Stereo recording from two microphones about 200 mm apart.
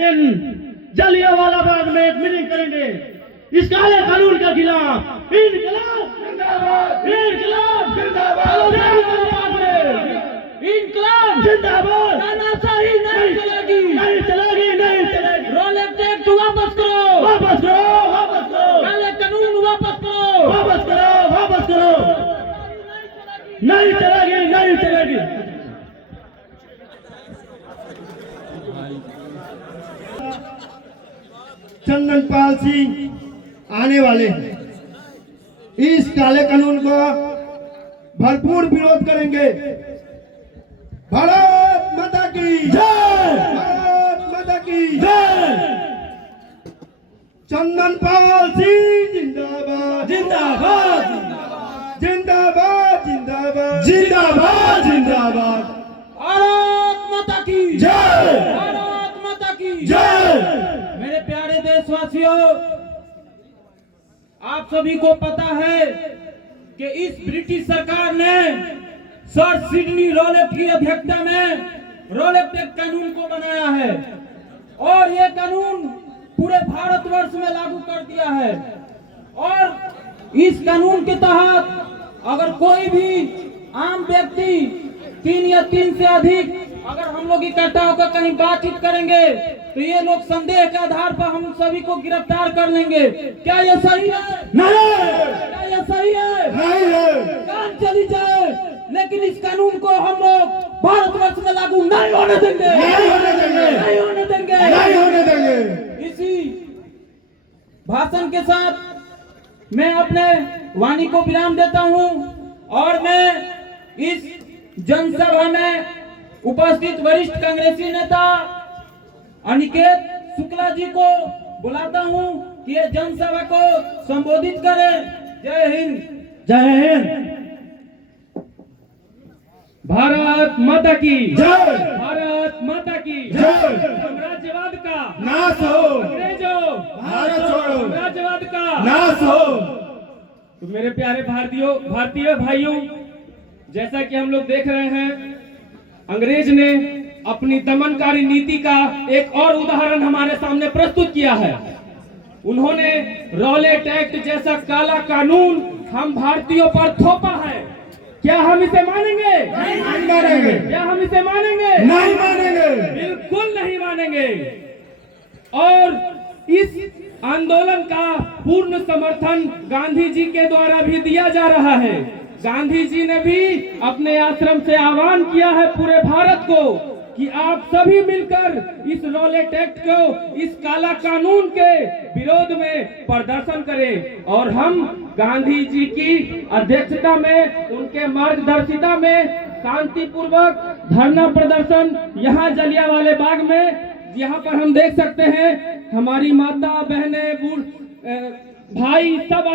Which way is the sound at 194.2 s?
60° right (ahead or behind).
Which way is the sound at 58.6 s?
65° right (ahead or behind).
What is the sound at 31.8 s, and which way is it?
Speech, 65° right (ahead or behind).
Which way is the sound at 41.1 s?
60° right (ahead or behind).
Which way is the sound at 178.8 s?
65° right (ahead or behind).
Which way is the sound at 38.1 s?
65° right (ahead or behind).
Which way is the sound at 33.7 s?
60° right (ahead or behind).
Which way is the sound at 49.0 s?
60° right (ahead or behind).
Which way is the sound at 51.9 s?
65° right (ahead or behind).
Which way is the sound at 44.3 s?
60° right (ahead or behind).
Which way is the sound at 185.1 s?
65° right (ahead or behind).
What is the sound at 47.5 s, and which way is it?
Female singing, 60° right (ahead or behind).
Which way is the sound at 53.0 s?
60° right (ahead or behind).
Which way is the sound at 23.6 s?
75° right (ahead or behind).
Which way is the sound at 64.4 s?
65° right (ahead or behind).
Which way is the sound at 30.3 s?
25° left (ahead or behind).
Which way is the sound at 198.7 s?
60° right (ahead or behind).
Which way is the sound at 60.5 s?
65° right (ahead or behind).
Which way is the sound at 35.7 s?
65° right (ahead or behind).